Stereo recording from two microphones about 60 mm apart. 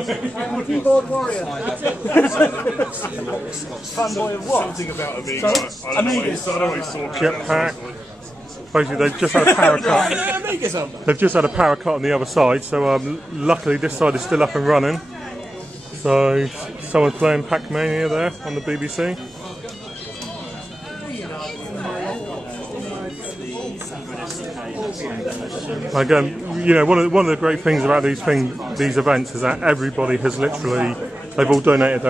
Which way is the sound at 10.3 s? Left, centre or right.
Right.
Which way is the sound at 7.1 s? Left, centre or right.
Centre.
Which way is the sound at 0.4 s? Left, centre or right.
Centre.